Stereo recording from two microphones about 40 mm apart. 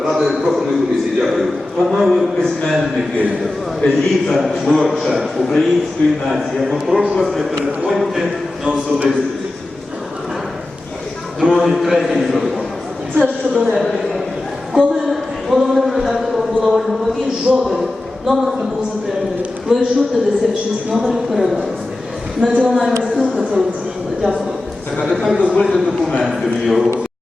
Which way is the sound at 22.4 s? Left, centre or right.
Right.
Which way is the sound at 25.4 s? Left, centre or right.
Left.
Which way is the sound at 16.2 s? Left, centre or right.
Centre.